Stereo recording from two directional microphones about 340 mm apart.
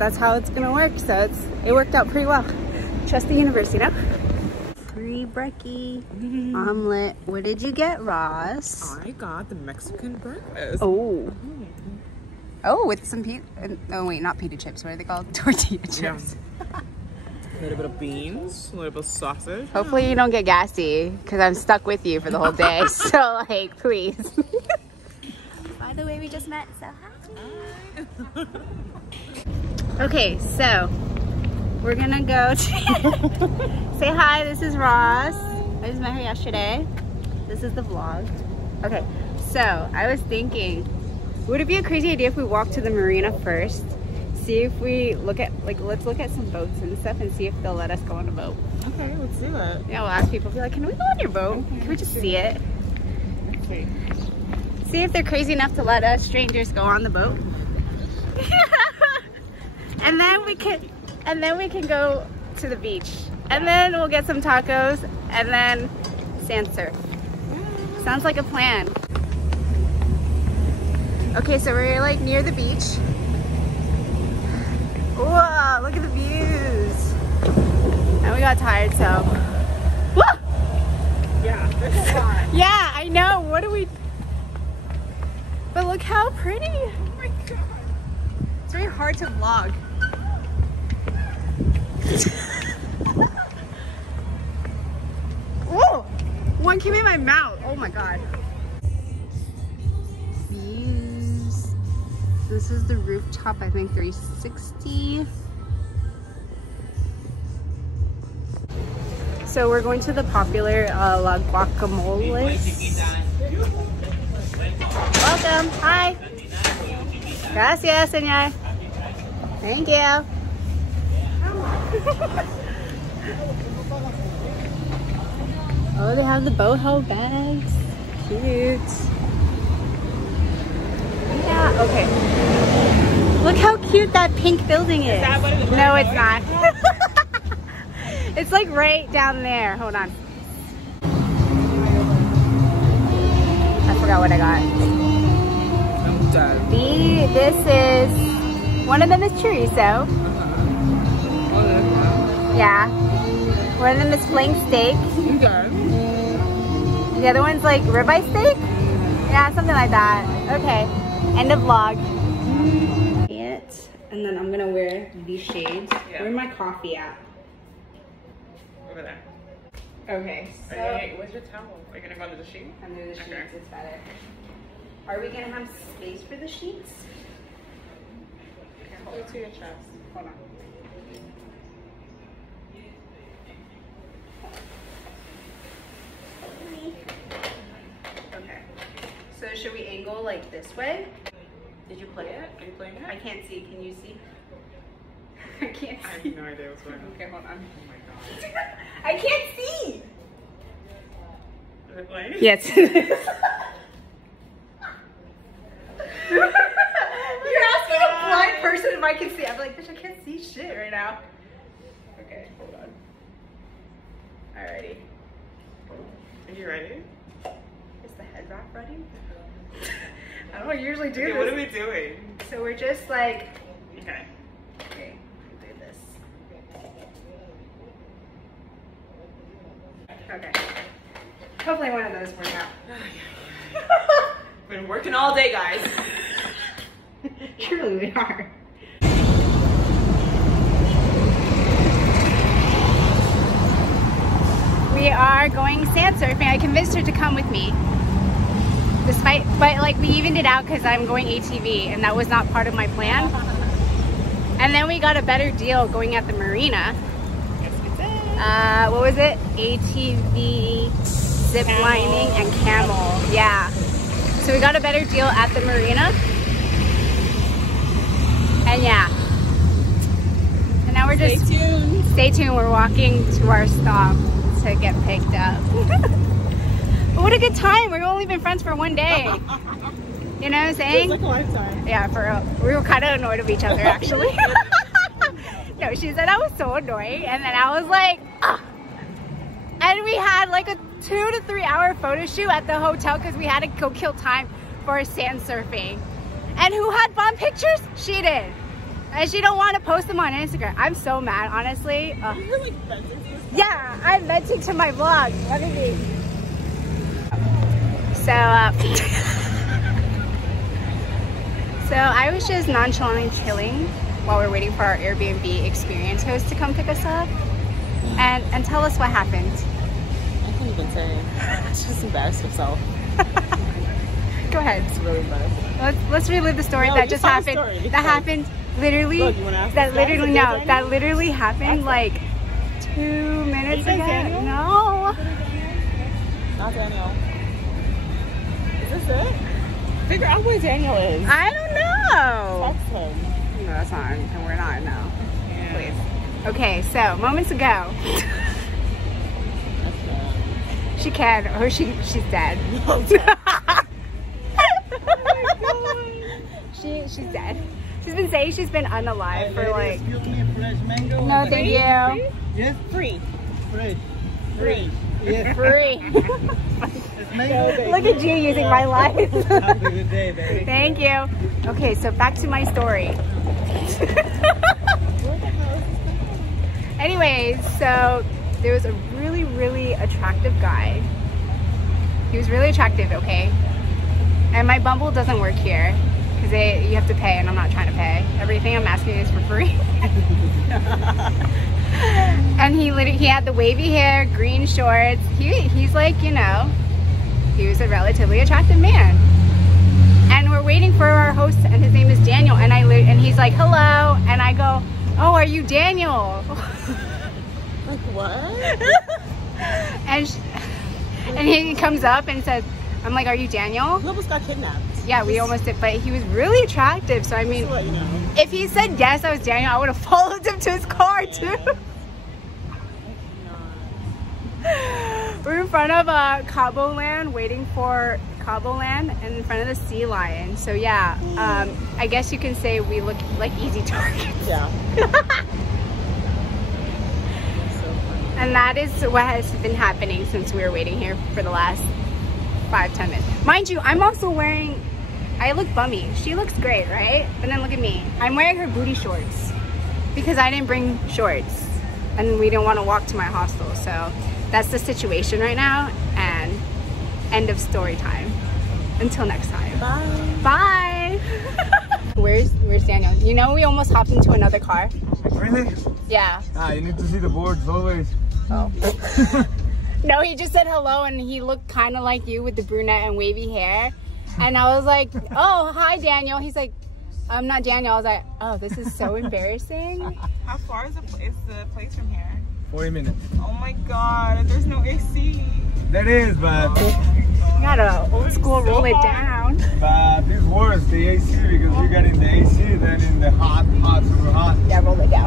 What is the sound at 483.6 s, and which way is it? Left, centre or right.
Speech, centre.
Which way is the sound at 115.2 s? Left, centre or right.
Centre.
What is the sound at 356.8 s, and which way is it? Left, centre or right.
A woman's voice, centre.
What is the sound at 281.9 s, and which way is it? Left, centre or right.
Speech, centre.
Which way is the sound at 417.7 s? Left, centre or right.
Centre.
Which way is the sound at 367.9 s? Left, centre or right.
Centre.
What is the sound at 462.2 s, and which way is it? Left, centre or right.
Speech, centre.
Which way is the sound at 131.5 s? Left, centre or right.
Centre.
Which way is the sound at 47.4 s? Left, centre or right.
Centre.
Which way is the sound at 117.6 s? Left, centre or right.
Centre.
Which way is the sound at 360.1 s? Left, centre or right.
Right.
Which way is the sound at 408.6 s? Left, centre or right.
Centre.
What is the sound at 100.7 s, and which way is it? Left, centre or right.
Music, centre.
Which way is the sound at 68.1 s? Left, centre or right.
Centre.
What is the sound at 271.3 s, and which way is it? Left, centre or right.
Speech, centre.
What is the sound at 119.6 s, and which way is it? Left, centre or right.
Speech, centre.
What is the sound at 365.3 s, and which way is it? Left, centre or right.
Speech, right.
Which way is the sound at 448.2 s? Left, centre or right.
Centre.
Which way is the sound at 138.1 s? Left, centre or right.
Centre.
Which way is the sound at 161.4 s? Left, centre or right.
Centre.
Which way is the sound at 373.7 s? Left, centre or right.
Centre.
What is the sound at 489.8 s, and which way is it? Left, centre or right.
Speech, right.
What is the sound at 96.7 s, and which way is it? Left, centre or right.
Speech, centre.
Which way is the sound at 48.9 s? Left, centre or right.
Centre.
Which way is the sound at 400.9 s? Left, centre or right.
Centre.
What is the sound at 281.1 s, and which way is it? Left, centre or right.
Speech, centre.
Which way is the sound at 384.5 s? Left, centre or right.
Centre.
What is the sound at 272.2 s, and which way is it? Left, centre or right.
Speech, centre.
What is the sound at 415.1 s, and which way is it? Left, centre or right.
Speech, centre.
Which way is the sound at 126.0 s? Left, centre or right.
Centre.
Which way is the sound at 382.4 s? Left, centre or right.
Centre.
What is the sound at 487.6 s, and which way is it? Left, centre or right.
Speech, centre.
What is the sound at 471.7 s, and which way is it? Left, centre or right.
A woman's voice, centre.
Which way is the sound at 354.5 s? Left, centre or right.
Centre.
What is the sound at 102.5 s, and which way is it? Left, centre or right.
Speech, centre.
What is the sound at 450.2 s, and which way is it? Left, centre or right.
Speech, centre.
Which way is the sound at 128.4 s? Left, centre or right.
Centre.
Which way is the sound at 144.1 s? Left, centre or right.
Centre.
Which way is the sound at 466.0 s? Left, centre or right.
Centre.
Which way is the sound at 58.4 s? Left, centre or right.
Centre.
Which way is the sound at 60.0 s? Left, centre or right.
Centre.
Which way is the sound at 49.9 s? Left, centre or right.
Centre.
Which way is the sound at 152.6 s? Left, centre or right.
Centre.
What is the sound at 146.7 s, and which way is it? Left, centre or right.
Speech, centre.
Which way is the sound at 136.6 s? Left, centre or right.
Centre.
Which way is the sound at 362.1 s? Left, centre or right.
Right.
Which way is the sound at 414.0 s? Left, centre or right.
Centre.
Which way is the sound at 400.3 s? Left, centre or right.
Centre.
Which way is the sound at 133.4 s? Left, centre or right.
Centre.